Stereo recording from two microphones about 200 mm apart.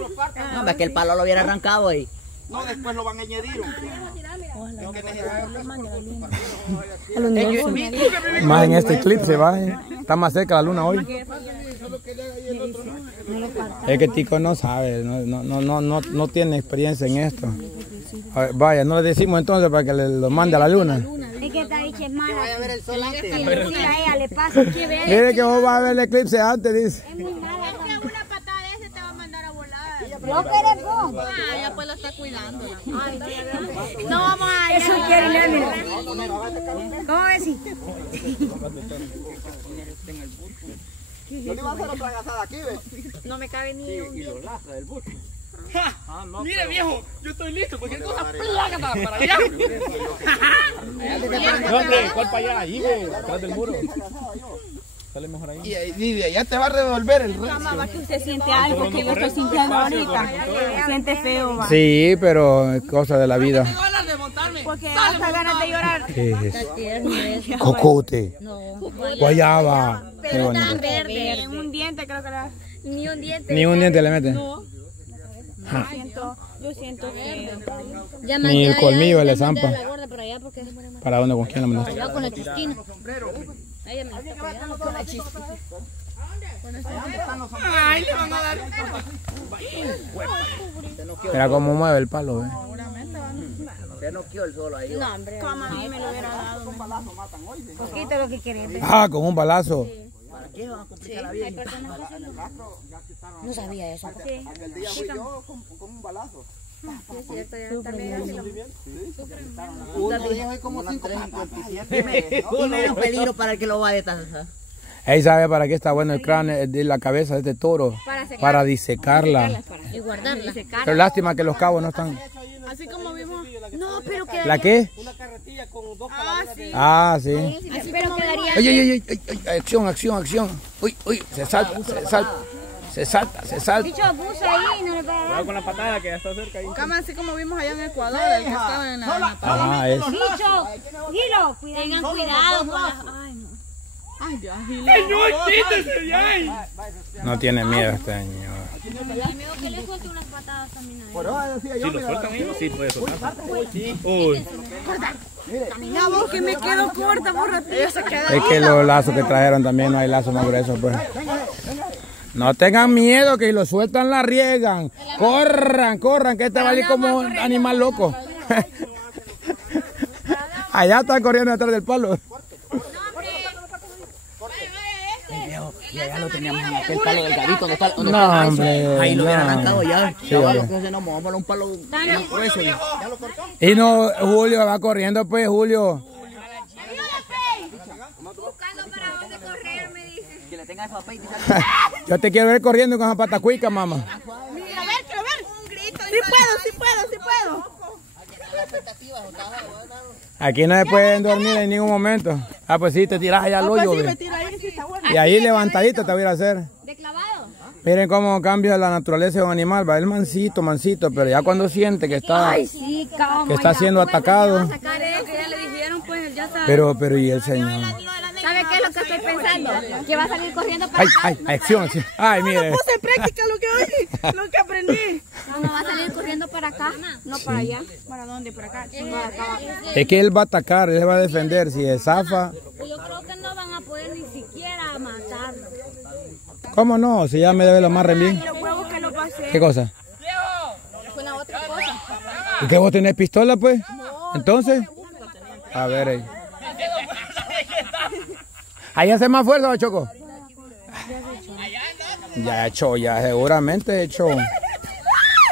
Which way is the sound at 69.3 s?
40° left (ahead or behind).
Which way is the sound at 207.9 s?
15° left (ahead or behind).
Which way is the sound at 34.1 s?
70° left (ahead or behind).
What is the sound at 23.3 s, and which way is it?
A woman's voice, 60° left (ahead or behind).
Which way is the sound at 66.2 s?
35° left (ahead or behind).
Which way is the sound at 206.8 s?
40° right (ahead or behind).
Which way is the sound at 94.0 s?
75° left (ahead or behind).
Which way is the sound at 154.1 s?
60° right (ahead or behind).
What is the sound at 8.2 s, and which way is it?
Speech, 20° right (ahead or behind).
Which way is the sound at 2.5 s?
15° right (ahead or behind).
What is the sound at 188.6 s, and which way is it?
Speech, 45° right (ahead or behind).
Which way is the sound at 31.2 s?
70° left (ahead or behind).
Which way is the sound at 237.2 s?
55° left (ahead or behind).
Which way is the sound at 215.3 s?
45° right (ahead or behind).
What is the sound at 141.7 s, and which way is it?
A woman's voice, 35° left (ahead or behind).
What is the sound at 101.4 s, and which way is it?
Speech, 40° left (ahead or behind).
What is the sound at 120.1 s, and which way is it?
Speech, 65° left (ahead or behind).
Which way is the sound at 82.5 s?
40° left (ahead or behind).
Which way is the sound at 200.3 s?
10° left (ahead or behind).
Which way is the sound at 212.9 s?
40° left (ahead or behind).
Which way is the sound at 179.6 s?
45° left (ahead or behind).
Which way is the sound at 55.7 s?
40° left (ahead or behind).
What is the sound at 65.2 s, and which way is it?
Speech, 10° left (ahead or behind).